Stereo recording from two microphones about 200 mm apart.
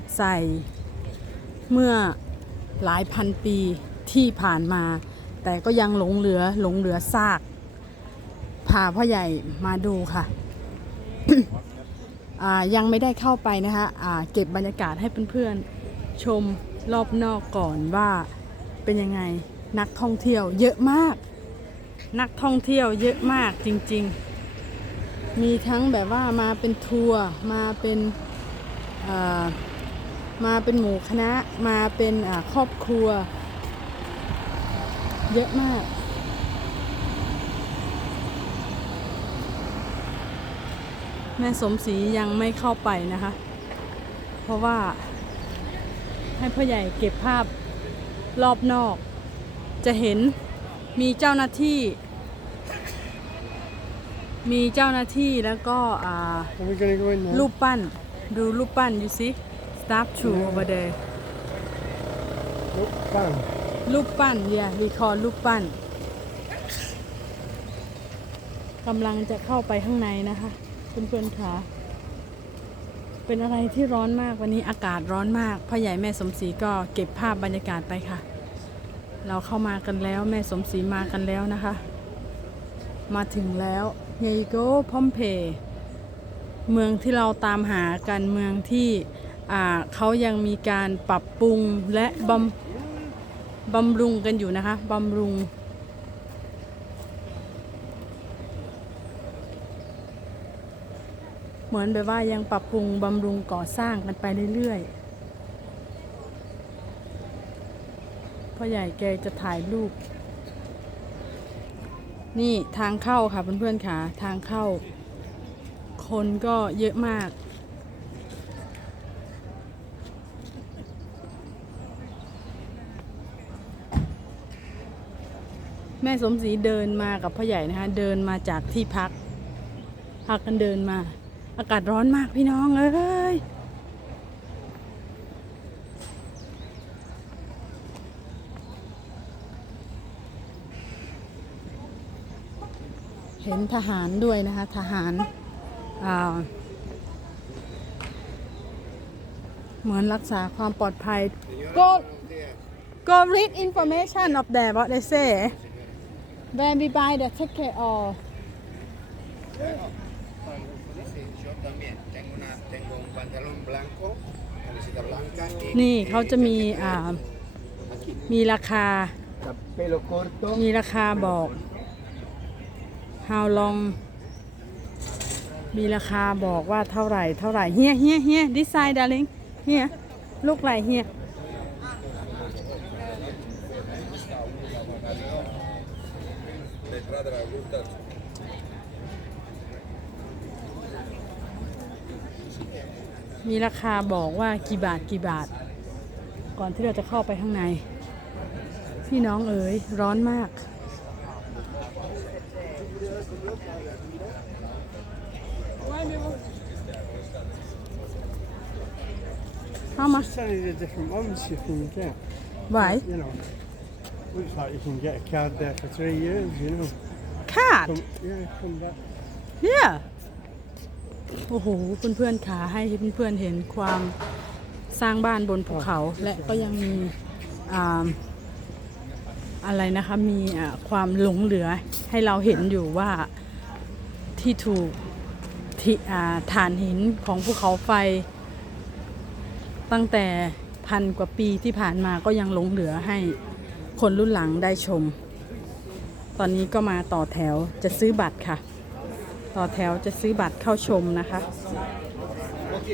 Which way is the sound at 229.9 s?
5° right (ahead or behind).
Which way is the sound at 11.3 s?
15° left (ahead or behind).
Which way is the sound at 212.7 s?
15° left (ahead or behind).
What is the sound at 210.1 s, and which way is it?
Speech, 35° left (ahead or behind).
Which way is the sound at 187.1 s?
60° left (ahead or behind).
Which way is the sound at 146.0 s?
Centre (ahead or behind).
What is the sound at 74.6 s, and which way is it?
Speech, 5° right (ahead or behind).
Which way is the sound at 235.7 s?
10° left (ahead or behind).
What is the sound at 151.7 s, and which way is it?
A woman's voice, 25° left (ahead or behind).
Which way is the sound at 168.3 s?
5° left (ahead or behind).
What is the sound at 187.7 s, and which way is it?
Speech, 60° left (ahead or behind).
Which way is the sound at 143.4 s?
25° left (ahead or behind).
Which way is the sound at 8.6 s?
15° left (ahead or behind).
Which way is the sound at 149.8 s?
10° left (ahead or behind).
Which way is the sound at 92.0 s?
5° right (ahead or behind).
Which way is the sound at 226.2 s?
25° left (ahead or behind).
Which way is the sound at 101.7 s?
15° left (ahead or behind).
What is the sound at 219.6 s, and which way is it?
A woman's voice, centre (ahead or behind).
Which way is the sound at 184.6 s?
60° left (ahead or behind).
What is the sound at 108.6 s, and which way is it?
A woman's voice, 10° left (ahead or behind).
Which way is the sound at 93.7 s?
5° left (ahead or behind).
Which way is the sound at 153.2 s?
25° left (ahead or behind).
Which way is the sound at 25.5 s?
20° left (ahead or behind).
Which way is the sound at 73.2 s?
25° right (ahead or behind).